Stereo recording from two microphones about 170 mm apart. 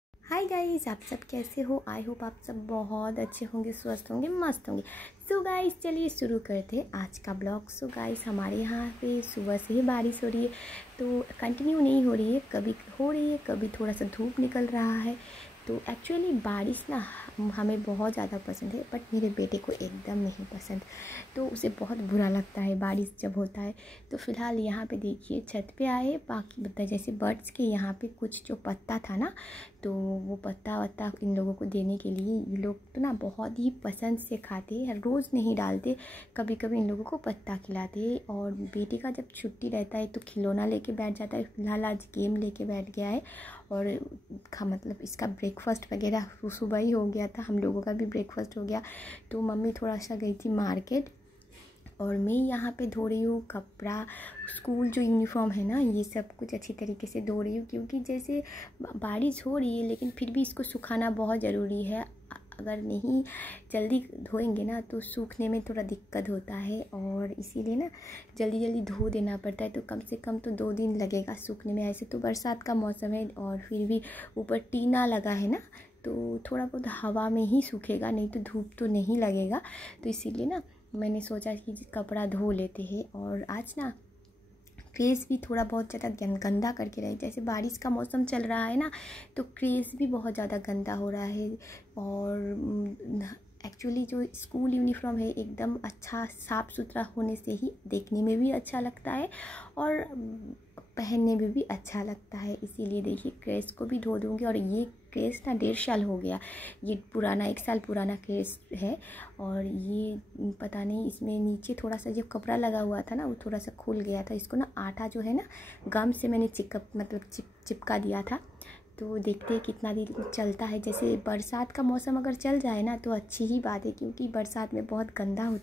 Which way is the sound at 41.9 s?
15° left (ahead or behind).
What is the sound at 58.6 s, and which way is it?
Speech, 15° left (ahead or behind).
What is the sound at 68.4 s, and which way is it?
A woman's voice, 5° left (ahead or behind).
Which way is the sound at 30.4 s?
10° left (ahead or behind).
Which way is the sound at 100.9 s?
20° left (ahead or behind).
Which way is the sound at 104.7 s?
15° left (ahead or behind).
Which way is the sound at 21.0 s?
15° left (ahead or behind).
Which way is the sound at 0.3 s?
15° left (ahead or behind).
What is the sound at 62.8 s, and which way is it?
A woman's voice, 15° left (ahead or behind).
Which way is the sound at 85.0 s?
15° left (ahead or behind).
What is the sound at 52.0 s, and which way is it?
Speech, 10° left (ahead or behind).